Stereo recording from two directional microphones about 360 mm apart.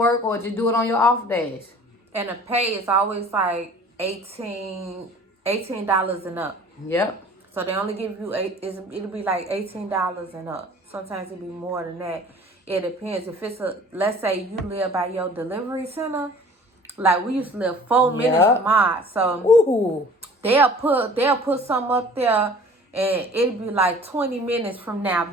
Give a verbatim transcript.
work or just do it on your off days. And the pay is always like eighteen dollars and up. Yep. So they only give you eight. It'll be like eighteen dollars and up. Sometimes it'll be more than that. It depends. If it's a, let's say you live by your delivery center, like we used to live four yep. minutes from ours. So Ooh. they'll put they'll put some up there, and it'll be like twenty minutes from now.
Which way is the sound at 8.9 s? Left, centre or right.
Centre.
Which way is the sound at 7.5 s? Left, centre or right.
Centre.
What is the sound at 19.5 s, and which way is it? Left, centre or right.
Speech, centre.